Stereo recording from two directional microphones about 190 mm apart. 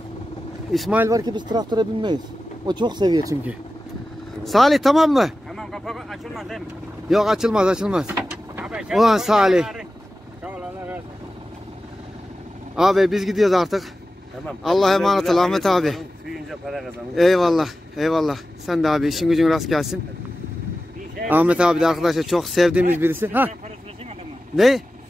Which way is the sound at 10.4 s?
5° right (ahead or behind).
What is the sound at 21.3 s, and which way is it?
A man's voice, 10° right (ahead or behind).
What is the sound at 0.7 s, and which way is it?
Speech, centre (ahead or behind).